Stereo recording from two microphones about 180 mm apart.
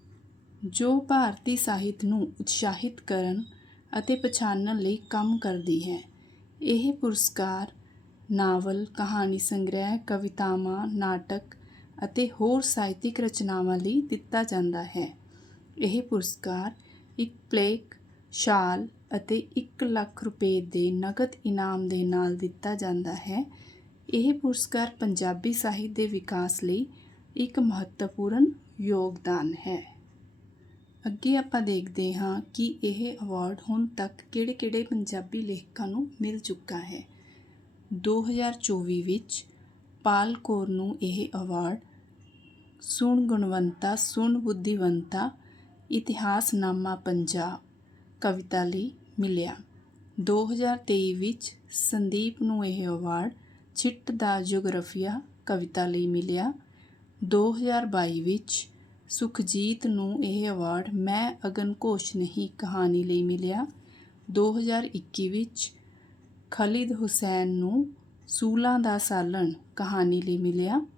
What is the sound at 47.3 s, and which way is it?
Speech, 20° left (ahead or behind).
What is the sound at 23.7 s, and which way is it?
A woman's voice, 20° left (ahead or behind).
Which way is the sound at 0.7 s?
25° left (ahead or behind).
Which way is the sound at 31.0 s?
20° left (ahead or behind).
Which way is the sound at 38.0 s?
30° left (ahead or behind).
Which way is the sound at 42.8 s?
25° left (ahead or behind).